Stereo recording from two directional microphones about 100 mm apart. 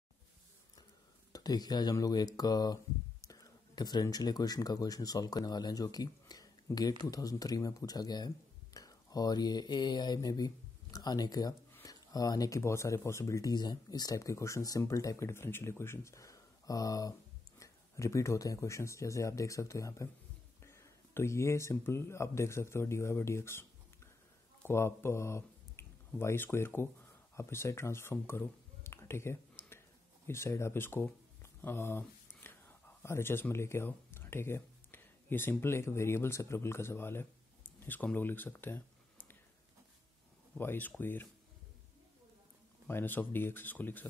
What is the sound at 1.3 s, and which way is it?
Speech, 40° left (ahead or behind).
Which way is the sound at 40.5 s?
20° left (ahead or behind).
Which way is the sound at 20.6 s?
25° left (ahead or behind).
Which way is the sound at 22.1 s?
30° left (ahead or behind).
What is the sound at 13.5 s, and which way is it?
Speech, 45° left (ahead or behind).